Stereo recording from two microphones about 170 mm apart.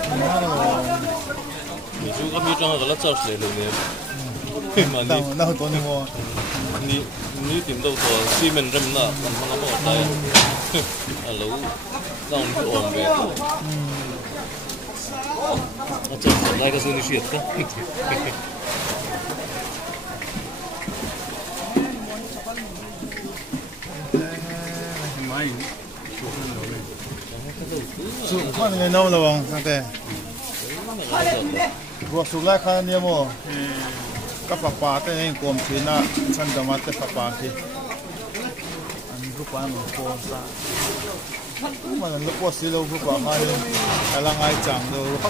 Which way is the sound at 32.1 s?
20° left (ahead or behind).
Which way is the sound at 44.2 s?
10° left (ahead or behind).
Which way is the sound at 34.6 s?
10° left (ahead or behind).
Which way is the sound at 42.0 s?
20° left (ahead or behind).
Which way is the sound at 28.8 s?
10° left (ahead or behind).